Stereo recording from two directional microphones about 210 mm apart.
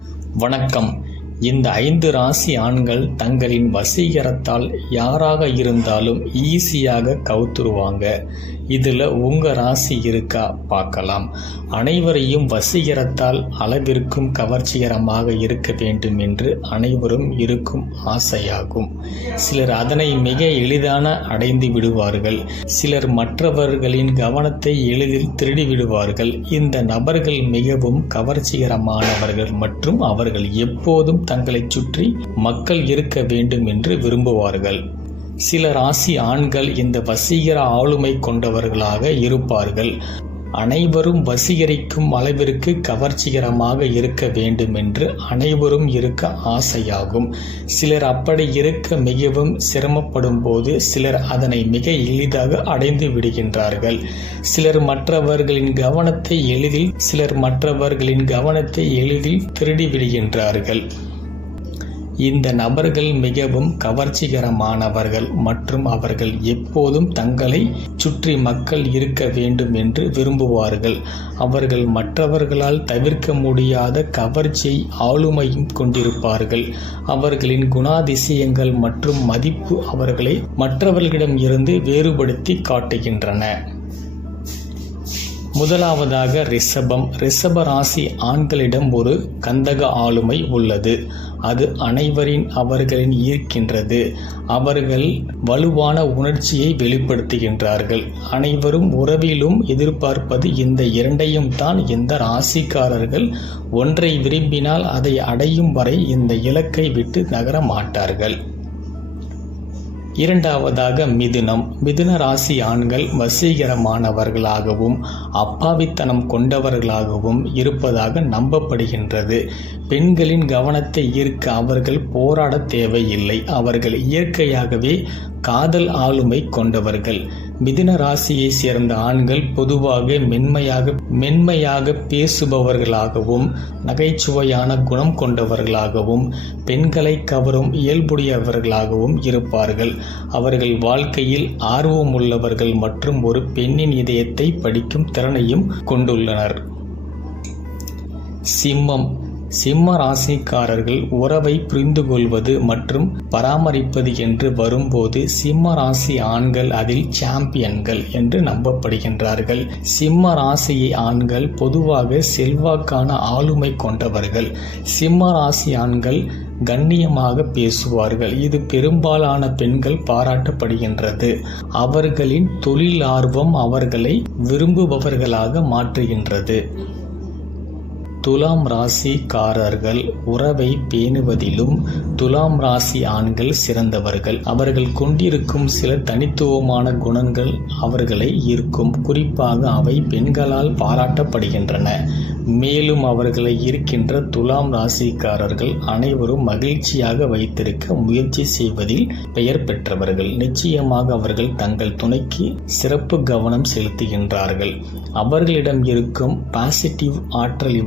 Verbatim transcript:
வணக்கம். இந்த ஐந்து ராசி ஆண்கள் தங்களின் வசீகரத்தால் யாராக இருந்தாலும் ஈஸியாக கவுத்துருவாங்க. இதில் உங்கள் ராசி இருக்கா பார்க்கலாம். அனைவரையும் வசீகரத்தால் அளவிற்கும் கவர்ச்சிகரமாக இருக்க வேண்டும் என்று அனைவரும் இருக்கும் ஆசையாகும். சிலர் அதனை மிக எளிதான அடைந்து விடுவார்கள். சிலர் மற்றவர்களின் கவனத்தை எளிதில் திருடி விடுவார்கள். இந்த நபர்கள் மிகவும் கவர்ச்சிகரமானவர்கள் மற்றும் அவர்கள் எப்போதும் தங்களை சுற்றி மக்கள் இருக்க வேண்டும் என்று விரும்புவார்கள். சில ராசி ஆண்கள் இந்த வசீகர ஆளுமை கொண்டவர்களாக இருப்பார்கள். அனைவரும் வசீகரிக்கும் அளவிற்கு கவர்ச்சிகரமாக இருக்க வேண்டும் என்று அனைவரும் இருக்க ஆசையாகும். சிலர் அப்படி இருக்க மிகவும் சிரமப்படும் போது சிலர் அதனை மிக எளிதாக அடைந்து விடுகின்றார்கள். சிலர் மற்றவர்களின் கவனத்தை எளிதில் சிலர் மற்றவர்களின் கவனத்தை எளிதில் திருடி விடுகின்றார்கள். இந்த நபர்கள் மிகவும் கவர்ச்சிகரமானவர்கள் மற்றும் அவர்கள் எப்போதும் தங்களை சுற்றி மக்கள் இருக்க வேண்டும் என்று விரும்புவார்கள். அவர்கள் மற்றவர்களால் தவிர்க்க முடியாத கவர்ச்சியை ஆளுமையும் கொண்டிருப்பார்கள். அவர்களின் குணாதிசயங்கள் மற்றும் மதிப்பு அவர்களை மற்றவர்களிடம் இருந்து வேறுபடுத்தி காட்டுகின்றன. முதலாவதாக ரிஷபம். ரிஷப ராசி ஆண்களிடம் ஒரு கந்தக ஆளுமை உள்ளது. அது அனைவரின் அவர்களின் ஈர்க்கின்றது. அவர்கள் வலுவான உணர்ச்சியை வெளிப்படுத்துகின்றார்கள். அனைவரும் உறவிலும் எதிர்பார்ப்பது இந்த இரண்டையும் தான். இந்த ராசிக்காரர்கள் ஒன்றை விரும்பினால் அதை அடையும் வரை இந்த இலக்கை விட்டு நகர மாட்டார்கள். இரண்டாவதாக மிதுனம். மிதுன ராசி ஆண்கள் வசீகரமானவர்களாகவும் அப்பாவித்தனம் கொண்டவர்களாகவும் இருப்பதாக நம்பப்படுகின்றது. பெண்களின் கவனத்தை ஈர்க்க அவர்கள் போராட தேவையில்லை. அவர்கள் இயற்கையாகவே காதல் ஆளுமை கொண்டவர்கள். மிதுன ராசியை சேர்ந்த ஆண்கள் பொதுவாக மென்மையாக மென்மையாக பேசுபவர்களாகவும் நகைச்சுவையான குணம் கொண்டவர்களாகவும் பெண்களை கவரும் இயல்புடையவர்களாகவும் இருப்பார்கள். அவர்கள் வாழ்க்கையில் ஆர்வமுள்ளவர்கள் மற்றும் ஒரு பெண்ணின் இதயத்தை படிக்கும் திறனையும் கொண்டுள்ளனர். சிம்மம். சிம்ம ராசிக்காரர்கள் உறவை புரிந்து கொள்வது மற்றும் பராமரிப்பது என்று வரும்போது சிம்ம ராசி ஆண்கள் அதில் சாம்பியன்கள் என்று நம்பப்படுகின்றார்கள். சிம்ம ராசி ஆண்கள் பொதுவாக செல்வாக்கான ஆளுமை கொண்டவர்கள். சிம்ம ராசி ஆண்கள் கண்ணியமாக பேசுவார்கள். இது பெரும்பாலான பெண்கள் பாராட்டப்படுகின்றது. அவர்களின் தொழில் ஆர்வம் அவர்களை விரும்புபவர்களாக மாற்றுகின்றது. துலாம் ராசிக்காரர்கள் உறவை பேணுவதிலும் துலாம் ராசி ஆண்கள் சிறந்தவர்கள். அவர்கள் கொண்டிருக்கும் சில தனித்துவமான குணங்கள் அவர்களை ஈர்க்கும். குறிப்பாக அவை பெண்களால் பாராட்டப்படுகின்றன. மேலும் அவர்களை ஈர்க்கின்ற துலாம் ராசிக்காரர்கள் அனைவரும் மகிழ்ச்சியாக வைத்திருக்க முயற்சி செய்வதில் பெயர் பெற்றவர்கள். நிச்சயமாக அவர்கள் தங்கள் துணைக்கு சிறப்பு கவனம் செலுத்துகின்றார்கள். அவர்களிடம் இருக்கும் பாசிட்டிவ் ஆற்றல்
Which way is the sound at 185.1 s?
25° left (ahead or behind).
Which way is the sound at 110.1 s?
25° left (ahead or behind).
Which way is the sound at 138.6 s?
30° left (ahead or behind).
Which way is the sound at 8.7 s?
30° left (ahead or behind).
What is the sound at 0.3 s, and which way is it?
Speech, 30° left (ahead or behind).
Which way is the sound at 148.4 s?
30° left (ahead or behind).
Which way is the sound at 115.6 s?
30° left (ahead or behind).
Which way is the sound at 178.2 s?
30° left (ahead or behind).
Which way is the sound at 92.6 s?
30° left (ahead or behind).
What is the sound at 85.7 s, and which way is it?
A man's voice, 30° left (ahead or behind).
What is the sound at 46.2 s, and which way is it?
Speech, 30° left (ahead or behind).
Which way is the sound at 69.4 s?
30° left (ahead or behind).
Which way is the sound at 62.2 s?
30° left (ahead or behind).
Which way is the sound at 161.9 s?
30° left (ahead or behind).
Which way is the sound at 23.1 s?
30° left (ahead or behind).